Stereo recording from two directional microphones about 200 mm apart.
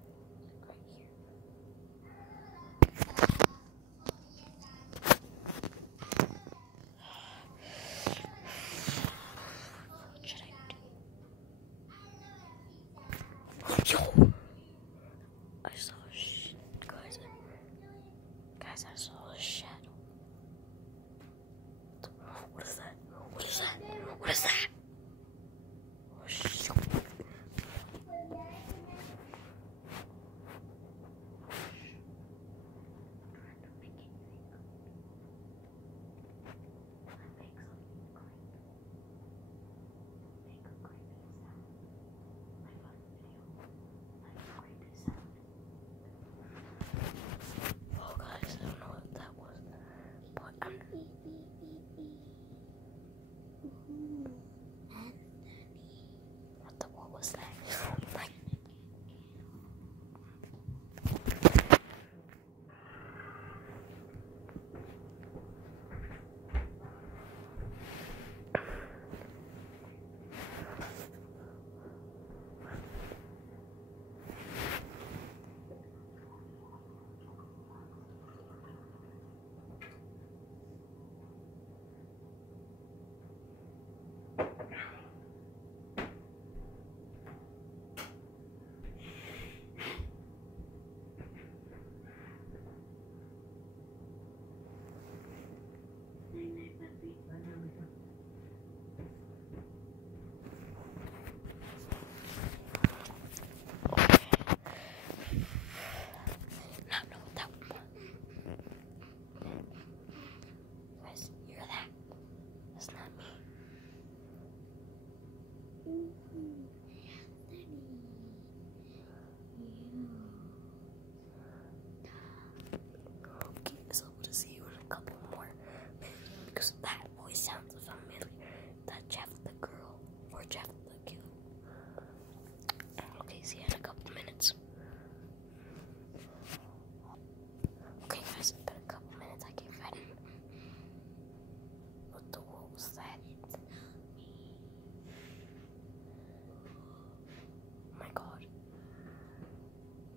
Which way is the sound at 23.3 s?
25° left (ahead or behind).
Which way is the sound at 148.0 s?
5° right (ahead or behind).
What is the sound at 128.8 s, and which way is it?
Whispering, 10° right (ahead or behind).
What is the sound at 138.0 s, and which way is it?
Whispering, centre (ahead or behind).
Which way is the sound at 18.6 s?
Centre (ahead or behind).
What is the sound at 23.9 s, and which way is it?
Whispering, 5° left (ahead or behind).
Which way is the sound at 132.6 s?
5° right (ahead or behind).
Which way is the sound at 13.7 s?
15° left (ahead or behind).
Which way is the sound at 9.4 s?
5° left (ahead or behind).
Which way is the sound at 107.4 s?
5° right (ahead or behind).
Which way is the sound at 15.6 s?
50° left (ahead or behind).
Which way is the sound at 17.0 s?
Centre (ahead or behind).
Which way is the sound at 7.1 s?
Centre (ahead or behind).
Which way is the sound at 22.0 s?
5° left (ahead or behind).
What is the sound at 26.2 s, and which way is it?
Whispering, 10° right (ahead or behind).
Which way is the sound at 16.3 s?
15° left (ahead or behind).